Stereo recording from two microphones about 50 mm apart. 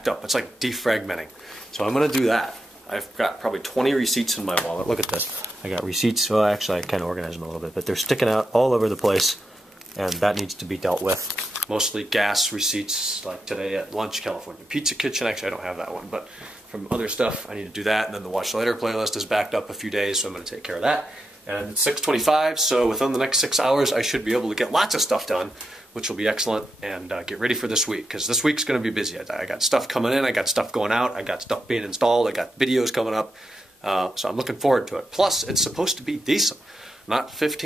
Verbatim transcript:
up. It's like defragmenting. So I'm gonna do that. I've got probably twenty receipts in my wallet. Look at this. I got receipts. Well, actually, I kind of organized them a little bit, but they're sticking out all over the place, and that needs to be dealt with. Mostly gas receipts, like today at Lunch California Pizza Kitchen. Actually, I don't have that one, but from other stuff, I need to do that. And then the Watch Later playlist is backed up a few days, so I'm going to take care of that. And it's six twenty-five, so within the next six hours, I should be able to get lots of stuff done, which will be excellent, and uh, get ready for this week, because this week's going to be busy. I, I got stuff coming in, I got stuff going out, I got stuff being installed, I got videos coming up, uh, so I'm looking forward to it. Plus, it's supposed to be decent, not fifteen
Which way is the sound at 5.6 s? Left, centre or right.
Centre.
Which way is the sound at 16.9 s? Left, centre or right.
Right.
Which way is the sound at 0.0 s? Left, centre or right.
Centre.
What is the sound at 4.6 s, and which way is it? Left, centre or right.
Speech, left.